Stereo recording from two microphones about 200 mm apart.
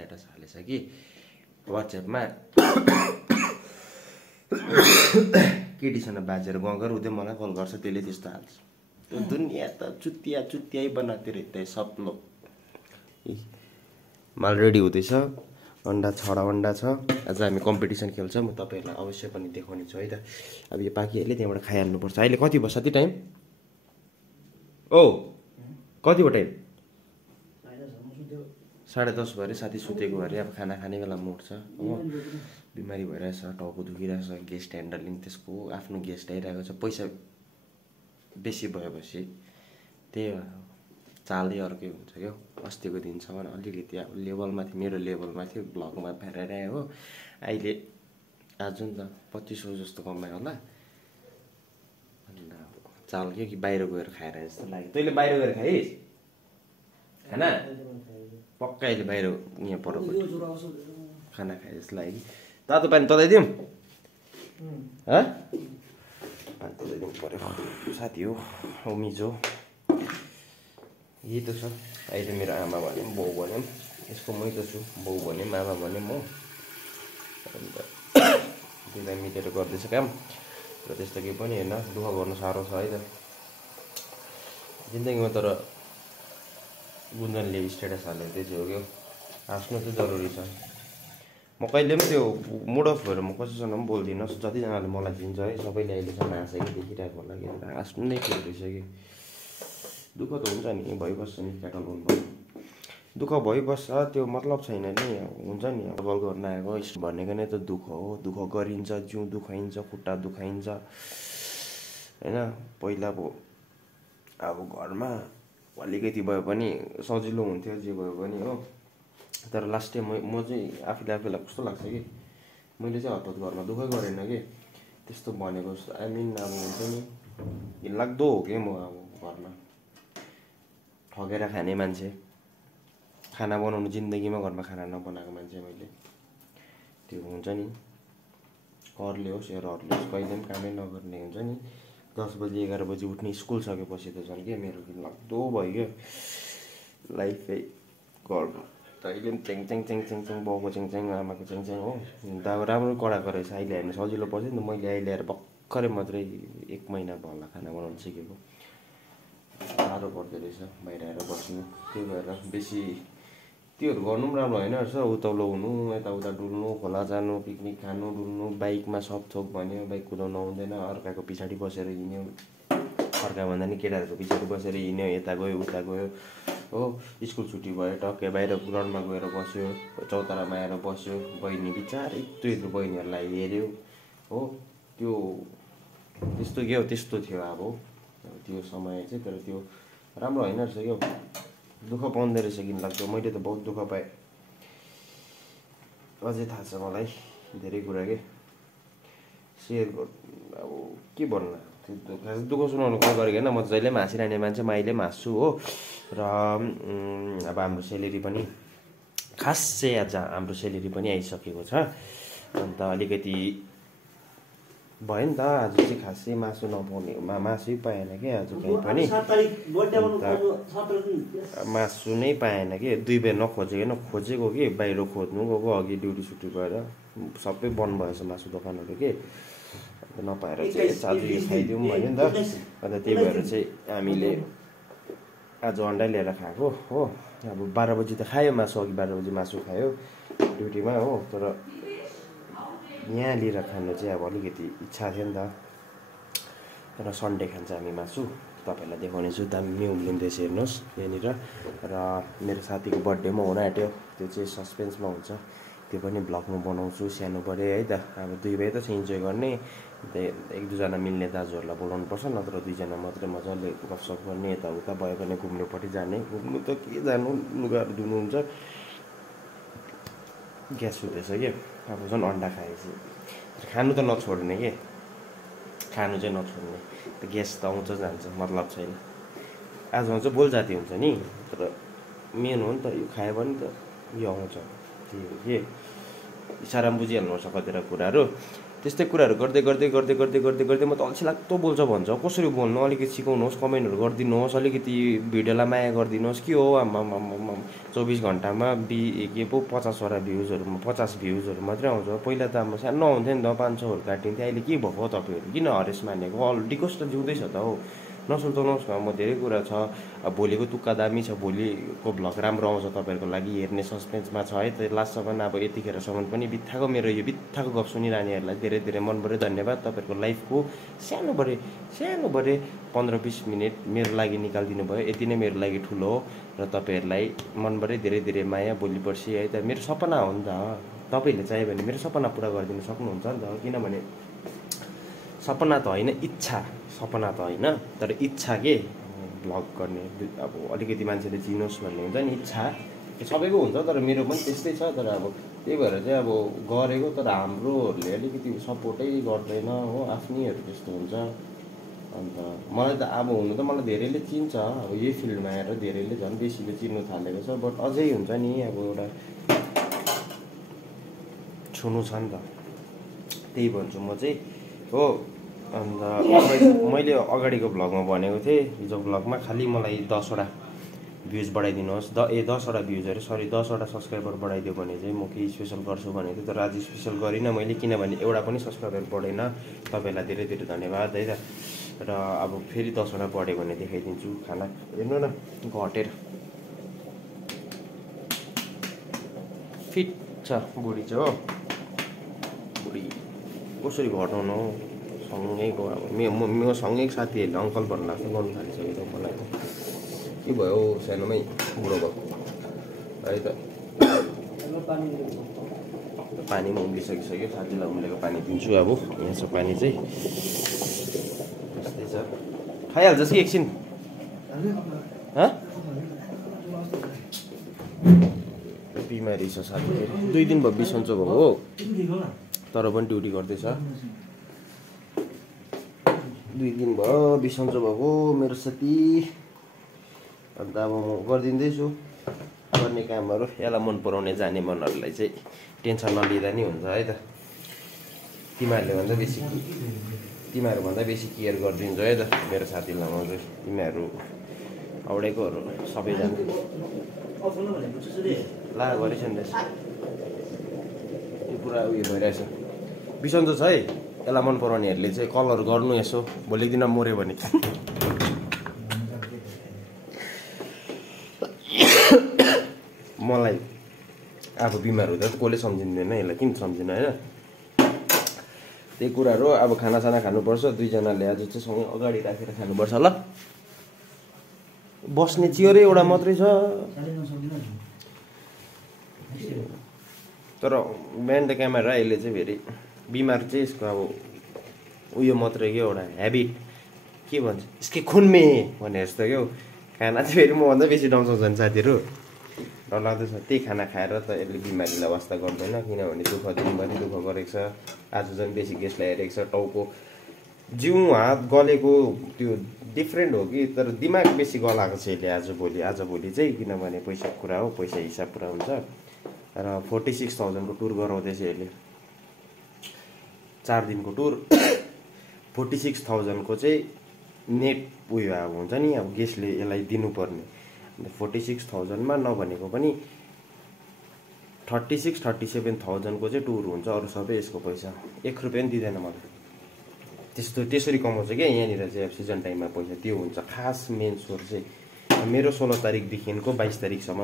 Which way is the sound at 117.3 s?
15° left (ahead or behind).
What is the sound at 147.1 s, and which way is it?
Speech, centre (ahead or behind).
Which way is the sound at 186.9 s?
Centre (ahead or behind).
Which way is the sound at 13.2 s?
25° left (ahead or behind).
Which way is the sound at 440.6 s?
15° left (ahead or behind).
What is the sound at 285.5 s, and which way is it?
Speech, 10° left (ahead or behind).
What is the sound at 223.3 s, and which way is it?
Speech, 15° left (ahead or behind).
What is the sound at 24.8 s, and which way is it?
A man's voice, 35° left (ahead or behind).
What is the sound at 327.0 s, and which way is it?
Speech, 5° left (ahead or behind).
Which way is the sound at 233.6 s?
15° left (ahead or behind).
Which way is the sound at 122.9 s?
15° left (ahead or behind).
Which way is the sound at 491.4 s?
55° right (ahead or behind).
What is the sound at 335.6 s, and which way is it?
Speech, centre (ahead or behind).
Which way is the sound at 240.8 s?
15° left (ahead or behind).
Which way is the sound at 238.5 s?
15° left (ahead or behind).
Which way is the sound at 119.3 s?
15° left (ahead or behind).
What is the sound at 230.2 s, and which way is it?
Speech, 20° left (ahead or behind).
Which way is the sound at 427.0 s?
15° left (ahead or behind).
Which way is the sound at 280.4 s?
5° left (ahead or behind).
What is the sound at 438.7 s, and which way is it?
A man's voice, 15° left (ahead or behind).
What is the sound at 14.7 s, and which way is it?
Speech, 30° left (ahead or behind).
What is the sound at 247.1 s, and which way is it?
A man's voice, 5° left (ahead or behind).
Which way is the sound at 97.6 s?
Centre (ahead or behind).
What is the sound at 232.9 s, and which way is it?
Speech, 15° left (ahead or behind).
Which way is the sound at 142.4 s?
Centre (ahead or behind).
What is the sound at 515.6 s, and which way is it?
Speech, 15° left (ahead or behind).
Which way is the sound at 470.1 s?
30° left (ahead or behind).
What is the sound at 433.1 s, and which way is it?
A man's voice, 10° left (ahead or behind).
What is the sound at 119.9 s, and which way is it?
Speech, 15° left (ahead or behind).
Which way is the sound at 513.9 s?
15° left (ahead or behind).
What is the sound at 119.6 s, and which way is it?
Speech, centre (ahead or behind).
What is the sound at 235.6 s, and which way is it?
Speech, 15° left (ahead or behind).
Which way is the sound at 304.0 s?
Centre (ahead or behind).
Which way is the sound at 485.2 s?
Centre (ahead or behind).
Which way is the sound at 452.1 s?
15° left (ahead or behind).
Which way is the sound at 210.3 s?
5° left (ahead or behind).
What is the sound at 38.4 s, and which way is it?
Speech, centre (ahead or behind).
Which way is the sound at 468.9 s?
15° left (ahead or behind).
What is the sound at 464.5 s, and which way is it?
A man's voice, 15° left (ahead or behind).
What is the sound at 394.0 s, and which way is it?
Speech, centre (ahead or behind).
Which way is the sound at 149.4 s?
Centre (ahead or behind).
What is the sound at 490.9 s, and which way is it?
Speech, 40° right (ahead or behind).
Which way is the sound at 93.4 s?
Centre (ahead or behind).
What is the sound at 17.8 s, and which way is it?
Speech, 15° left (ahead or behind).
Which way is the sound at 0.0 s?
Centre (ahead or behind).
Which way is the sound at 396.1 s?
Centre (ahead or behind).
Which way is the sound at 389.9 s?
Centre (ahead or behind).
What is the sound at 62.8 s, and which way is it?
Speech, 30° right (ahead or behind).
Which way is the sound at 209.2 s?
Centre (ahead or behind).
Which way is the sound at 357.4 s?
15° left (ahead or behind).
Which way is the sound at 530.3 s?
15° left (ahead or behind).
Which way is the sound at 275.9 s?
Centre (ahead or behind).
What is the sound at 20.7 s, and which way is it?
Speech, 15° left (ahead or behind).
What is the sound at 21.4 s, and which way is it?
Speech, 45° left (ahead or behind).